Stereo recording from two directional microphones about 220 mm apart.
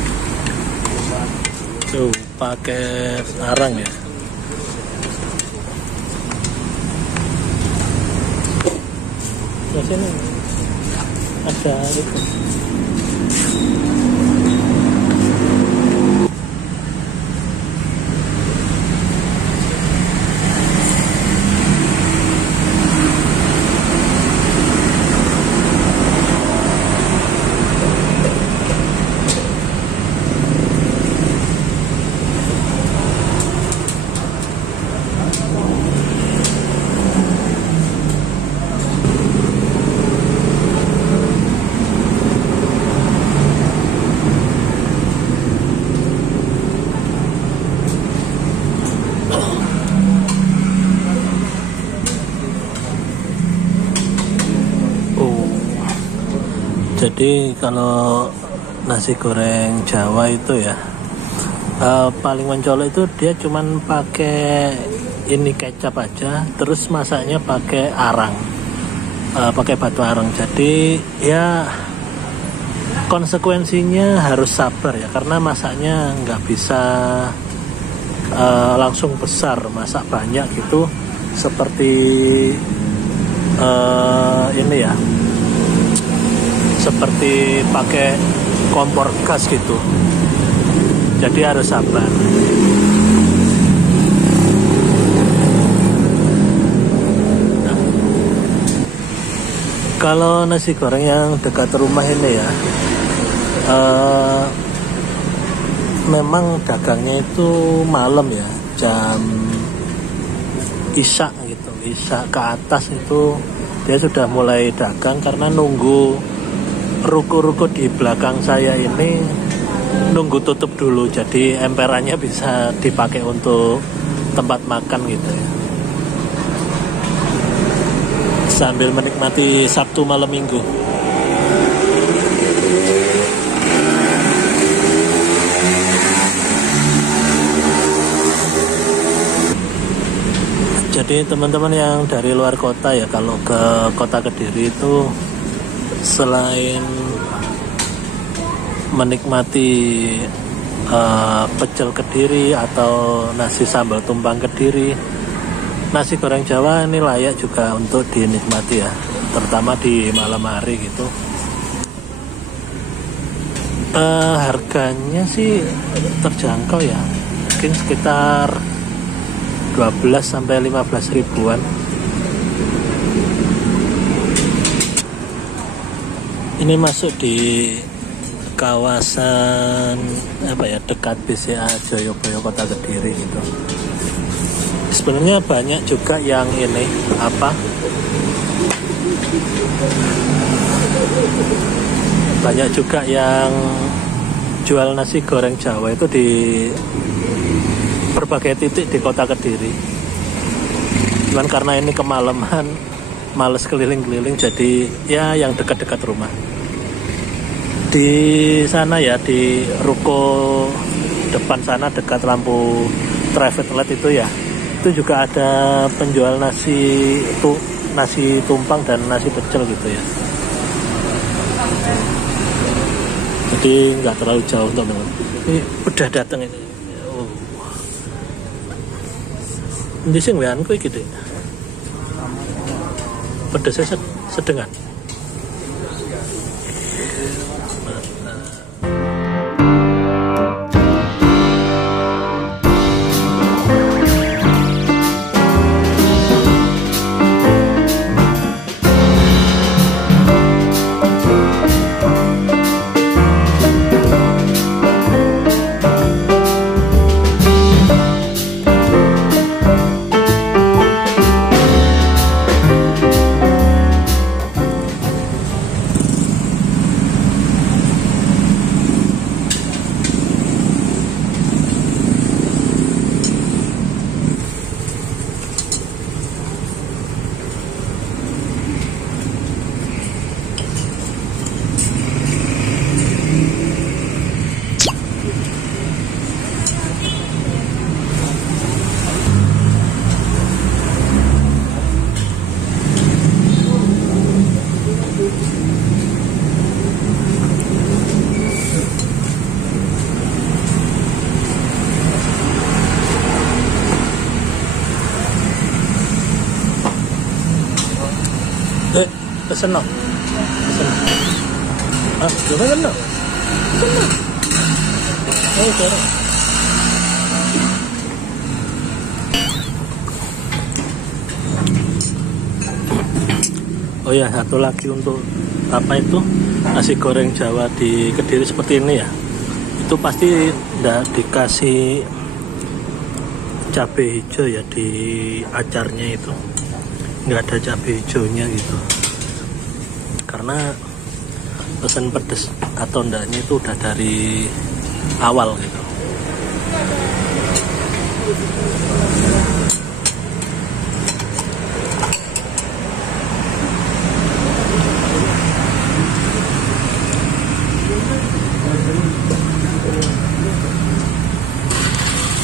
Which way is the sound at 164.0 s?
5° left (ahead or behind).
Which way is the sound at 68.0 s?
Centre (ahead or behind).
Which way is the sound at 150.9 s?
Centre (ahead or behind).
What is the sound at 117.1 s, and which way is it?
Speech, 10° left (ahead or behind).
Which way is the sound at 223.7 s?
20° left (ahead or behind).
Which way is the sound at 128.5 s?
20° left (ahead or behind).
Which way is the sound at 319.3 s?
Centre (ahead or behind).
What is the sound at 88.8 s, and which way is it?
Speech, 10° right (ahead or behind).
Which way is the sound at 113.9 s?
10° left (ahead or behind).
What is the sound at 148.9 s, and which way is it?
Speech, 5° right (ahead or behind).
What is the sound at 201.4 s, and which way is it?
Speech, 15° right (ahead or behind).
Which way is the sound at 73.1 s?
Centre (ahead or behind).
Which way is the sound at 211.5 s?
10° left (ahead or behind).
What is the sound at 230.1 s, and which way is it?
Speech, centre (ahead or behind).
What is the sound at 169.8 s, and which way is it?
Speech, 5° left (ahead or behind).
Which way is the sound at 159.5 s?
5° right (ahead or behind).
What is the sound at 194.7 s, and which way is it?
Speech, 5° right (ahead or behind).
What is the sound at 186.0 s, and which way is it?
Speech, 10° left (ahead or behind).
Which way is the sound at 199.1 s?
5° right (ahead or behind).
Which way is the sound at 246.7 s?
Centre (ahead or behind).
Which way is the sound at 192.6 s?
Centre (ahead or behind).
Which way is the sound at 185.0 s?
25° left (ahead or behind).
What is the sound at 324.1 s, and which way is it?
Speech, 15° right (ahead or behind).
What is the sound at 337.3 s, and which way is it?
Speech, centre (ahead or behind).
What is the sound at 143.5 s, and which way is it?
Speech, 5° right (ahead or behind).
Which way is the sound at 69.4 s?
Centre (ahead or behind).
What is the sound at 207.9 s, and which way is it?
Speech, 10° left (ahead or behind).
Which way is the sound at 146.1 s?
15° left (ahead or behind).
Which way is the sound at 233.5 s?
5° left (ahead or behind).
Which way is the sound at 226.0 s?
Centre (ahead or behind).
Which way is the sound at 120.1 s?
Centre (ahead or behind).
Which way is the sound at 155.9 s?
Centre (ahead or behind).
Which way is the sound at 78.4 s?
Centre (ahead or behind).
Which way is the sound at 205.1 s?
Centre (ahead or behind).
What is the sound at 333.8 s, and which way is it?
Speech, 10° right (ahead or behind).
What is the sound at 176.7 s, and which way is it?
Speech, 30° left (ahead or behind).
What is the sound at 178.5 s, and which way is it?
Mantra, 45° left (ahead or behind).